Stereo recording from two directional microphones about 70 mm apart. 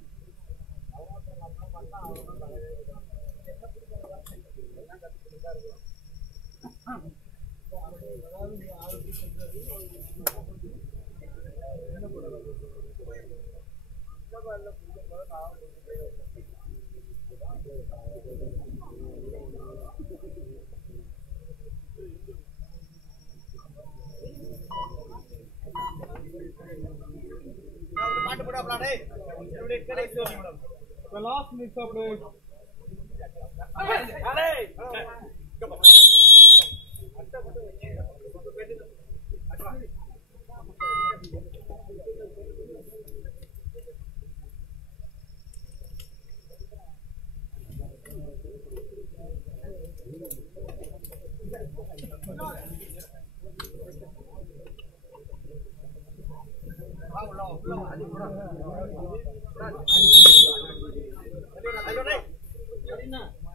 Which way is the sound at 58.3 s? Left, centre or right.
Centre.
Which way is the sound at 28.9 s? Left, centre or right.
Centre.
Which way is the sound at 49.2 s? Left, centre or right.
Centre.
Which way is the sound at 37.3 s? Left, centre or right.
Centre.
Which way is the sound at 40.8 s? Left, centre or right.
Centre.